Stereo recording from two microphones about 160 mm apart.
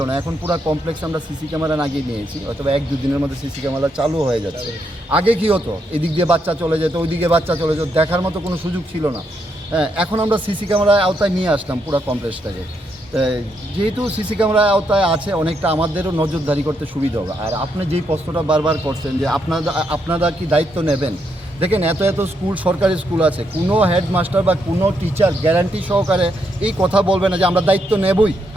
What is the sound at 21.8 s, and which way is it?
A man's voice, 15° right (ahead or behind).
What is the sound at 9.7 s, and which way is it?
A man's voice, 5° right (ahead or behind).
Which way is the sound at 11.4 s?
10° right (ahead or behind).